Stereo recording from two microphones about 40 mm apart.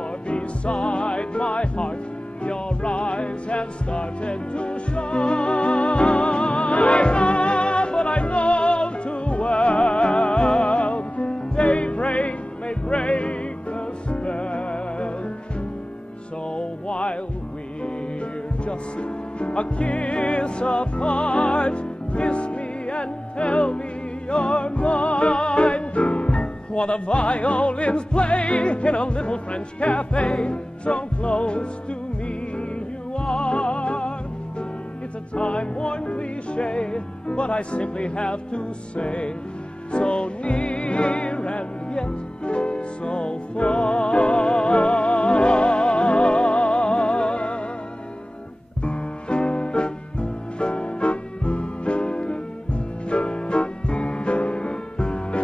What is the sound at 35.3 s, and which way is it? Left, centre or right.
Music, left.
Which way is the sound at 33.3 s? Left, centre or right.
Left.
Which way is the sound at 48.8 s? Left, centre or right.
Left.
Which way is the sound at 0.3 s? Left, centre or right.
Left.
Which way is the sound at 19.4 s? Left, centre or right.
Left.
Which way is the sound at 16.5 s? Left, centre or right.
Left.